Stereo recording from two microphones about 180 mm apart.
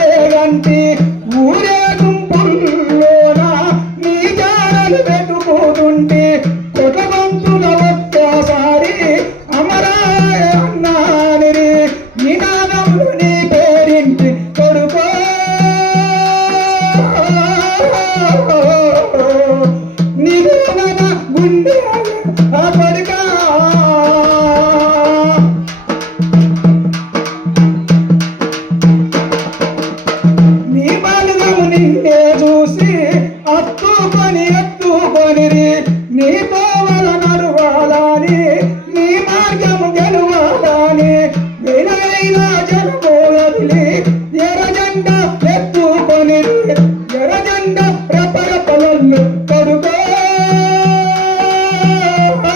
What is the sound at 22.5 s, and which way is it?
Music, 60° right (ahead or behind).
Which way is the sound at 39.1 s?
60° right (ahead or behind).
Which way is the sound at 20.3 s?
55° right (ahead or behind).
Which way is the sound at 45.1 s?
55° right (ahead or behind).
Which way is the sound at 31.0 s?
60° right (ahead or behind).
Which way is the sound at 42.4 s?
55° right (ahead or behind).